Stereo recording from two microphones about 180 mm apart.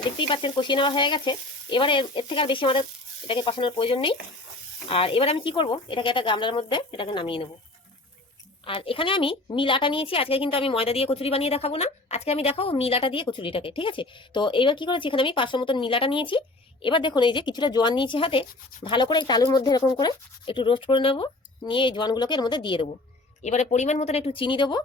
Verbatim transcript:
দেখতেই পাচ্ছেন কষিয়ে নেওয়া হয়ে গেছে। এবারে এর থেকে আর বেশি আমাদের এটাকে কষানোর প্রয়োজন নেই। আর এবার আমি কি করব, এটাকে একটা গামলার মধ্যে এটাকে নামিয়ে নেব। আর এখানে আমি মিল আটা নিয়েছি। আজকে কিন্তু আমি ময়দা দিয়ে কচুরি বানিয়ে দেখাবো না, আজকে আমি দেখাবো মিল আটা দিয়ে কচুরিটাকে, ঠিক আছে। তো এবার কি করেছি, এখানে আমি পাঁচশো মতন মিল আটা নিয়েছি। এবার দেখুন এই যে কিছুটা জোয়ান নিয়েছি হাতে, ভালো করে এই তালুর মধ্যে এরকম করে একটু রোস্ট করে নেবো, নিয়ে এই জোয়ানগুলোকে এর মধ্যে দিয়ে দেবো। এবারে পরিমাণ মতন একটু চিনি দেবো,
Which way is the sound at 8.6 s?
30° left (ahead or behind).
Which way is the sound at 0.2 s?
30° left (ahead or behind).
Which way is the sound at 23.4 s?
40° left (ahead or behind).